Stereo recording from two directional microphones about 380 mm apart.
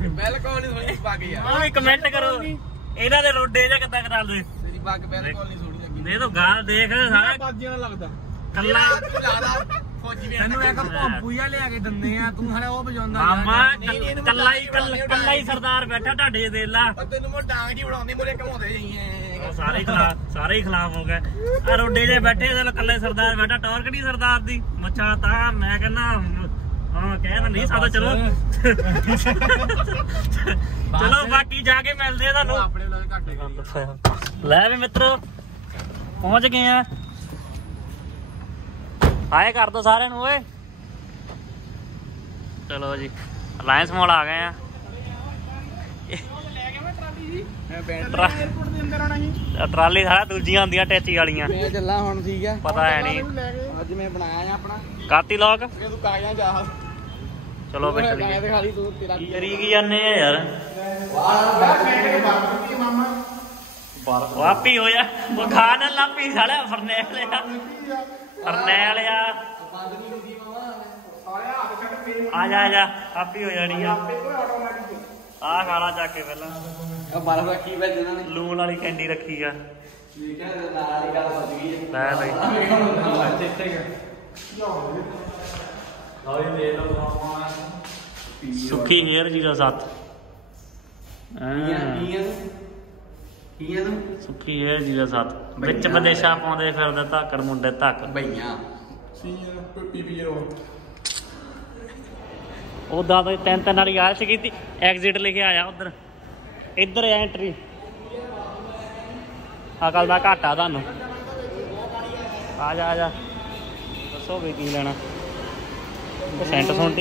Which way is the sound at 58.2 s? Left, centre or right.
Centre.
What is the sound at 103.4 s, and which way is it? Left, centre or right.
A man's voice, centre.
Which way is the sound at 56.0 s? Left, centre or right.
Centre.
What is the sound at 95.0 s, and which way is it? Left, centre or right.
A man's voice, centre.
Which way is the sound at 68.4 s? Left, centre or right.
Centre.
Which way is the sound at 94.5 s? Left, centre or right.
Right.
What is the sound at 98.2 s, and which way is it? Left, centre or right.
A man's voice, centre.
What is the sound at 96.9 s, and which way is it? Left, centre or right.
A man's voice, centre.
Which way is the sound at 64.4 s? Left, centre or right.
Centre.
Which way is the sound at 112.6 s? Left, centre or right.
Centre.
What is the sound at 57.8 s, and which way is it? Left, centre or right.
Speech, centre.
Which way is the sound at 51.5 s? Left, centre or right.
Centre.